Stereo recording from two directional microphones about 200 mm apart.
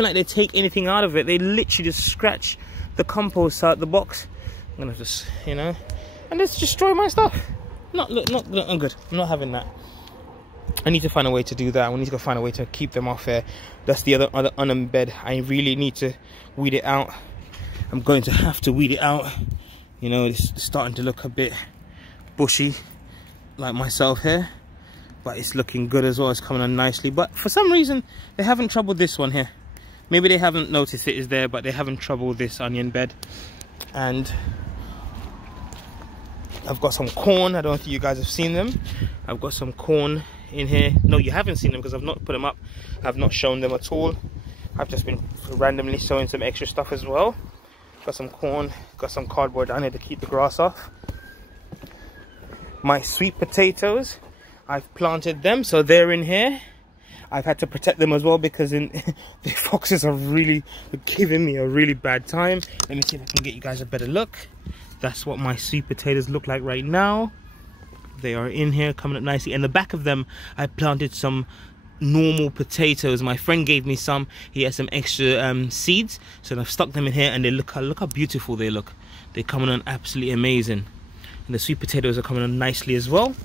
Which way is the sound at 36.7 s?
20° left (ahead or behind).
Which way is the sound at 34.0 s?
25° left (ahead or behind).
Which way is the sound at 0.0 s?
20° left (ahead or behind).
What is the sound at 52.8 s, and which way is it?
Speech, 10° left (ahead or behind).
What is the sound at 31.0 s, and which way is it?
Speech, 5° left (ahead or behind).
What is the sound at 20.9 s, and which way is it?
Speech, 25° left (ahead or behind).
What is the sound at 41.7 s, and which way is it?
Speech, centre (ahead or behind).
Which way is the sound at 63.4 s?
5° left (ahead or behind).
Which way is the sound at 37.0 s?
5° left (ahead or behind).